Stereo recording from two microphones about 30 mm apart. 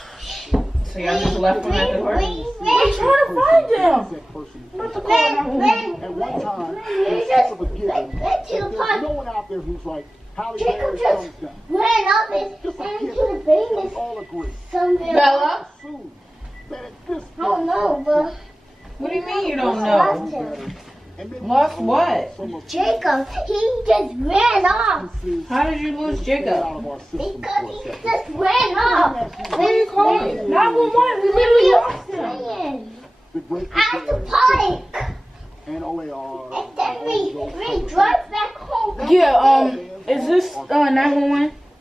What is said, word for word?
So y'all just left them at the door? I'm trying to find them. I'm about to call them. At one time, instead of a given, there's no one out there who's like, Halle Berry comes down. Ran up and to the famous. All agree. Bella? Oh no, but. What do you mean you don't know? Lost what? Jacob, he just ran off. How did you lose Jacob? Because he just ran off. What are you calling? nine one one, we literally lost him. At the park. And then we, we drove back home. Yeah, um, is this uh, nine one one?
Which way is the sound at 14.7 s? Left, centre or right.
Centre.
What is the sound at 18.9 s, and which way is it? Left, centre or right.
A woman's voice, centre.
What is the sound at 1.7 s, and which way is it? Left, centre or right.
A woman's voice, centre.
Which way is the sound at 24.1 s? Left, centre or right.
Right.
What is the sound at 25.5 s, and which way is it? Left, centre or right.
A woman's voice, centre.